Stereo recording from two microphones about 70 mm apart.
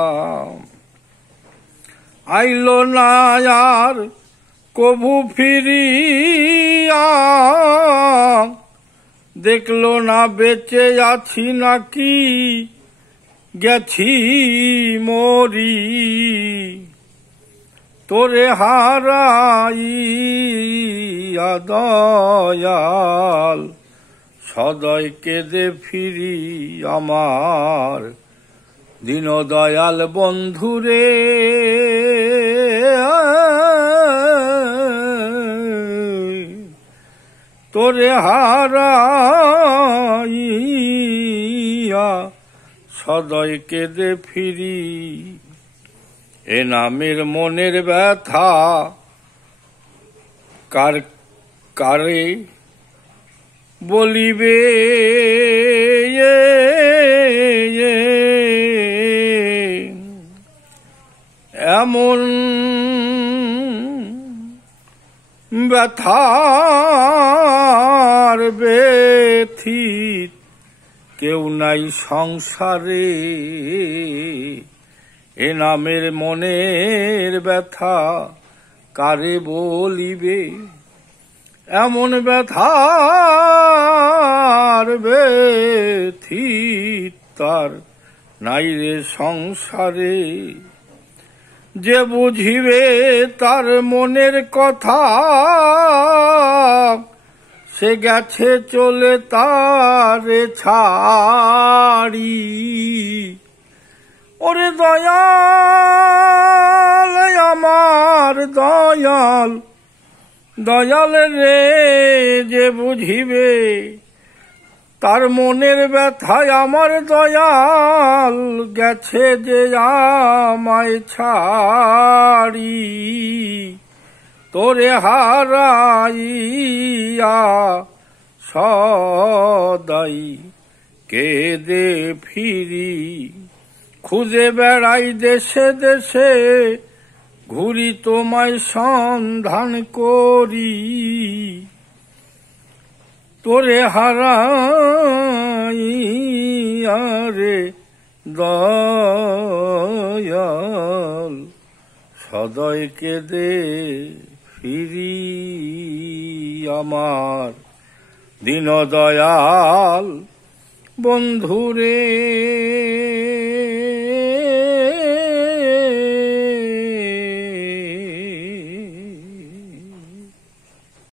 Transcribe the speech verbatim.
আইলো না আর কভু ফিরিয়া, দেখলো না বেঁচে আছি নাকি গেছি মরি। তোরে হারাইয়া দয়াল সদয় কেঁদে ফিরি আমার দীন দয়াল বন্ধুরে। তোরে হারাইয়া সদয় কেঁদে ফিরি। এ নামের মনের ব্যথা কার কারে বলিবে, এমন ব্যথার ব্যথিত কেউ নাই সংসারে। এ নামের মনের ব্যথা কারে বলিবে, এমন ব্যথার ব্যথিত তার নাই রে সংসারে। যে বুঝিবে তার মনের কথা, সে গেছে চলে তারে ছাড়ি। ওরে দয়াল আমার দয়াল দয়াল রে, যে বুঝিবে তার মনের ব্যথায় আমার দয়াল গেছে যে আমায় ছাড়ি। তোরে হারাইয়া সদাই কেঁদে ফিরি। খুঁজে বেড়াই দেশে দেশে, ঘুরি তোমায় সন্ধান করি। তোরে হারাইয়া রে দয়াল সদয় কেঁদে ফিরি আমার দীন দয়াল বন্ধুরে।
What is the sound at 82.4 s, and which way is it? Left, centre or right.
Speech, right.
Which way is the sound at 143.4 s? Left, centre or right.
Right.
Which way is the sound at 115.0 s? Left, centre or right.
Right.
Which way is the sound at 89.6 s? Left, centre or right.
Right.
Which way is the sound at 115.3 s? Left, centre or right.
Right.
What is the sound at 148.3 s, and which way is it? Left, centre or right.
Mantra, right.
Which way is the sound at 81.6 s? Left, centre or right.
Right.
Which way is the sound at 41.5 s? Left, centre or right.
Centre.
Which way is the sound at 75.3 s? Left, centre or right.
Right.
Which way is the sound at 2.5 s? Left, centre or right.
Right.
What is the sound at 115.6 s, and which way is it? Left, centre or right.
A man's voice, right.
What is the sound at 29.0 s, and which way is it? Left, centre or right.
Mantra, right.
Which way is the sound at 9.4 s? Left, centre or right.
Right.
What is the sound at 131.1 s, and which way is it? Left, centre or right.
Speech, right.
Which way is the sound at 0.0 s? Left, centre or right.
Right.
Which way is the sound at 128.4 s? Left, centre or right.
Right.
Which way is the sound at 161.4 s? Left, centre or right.
Right.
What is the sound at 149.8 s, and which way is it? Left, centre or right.
Mantra, right.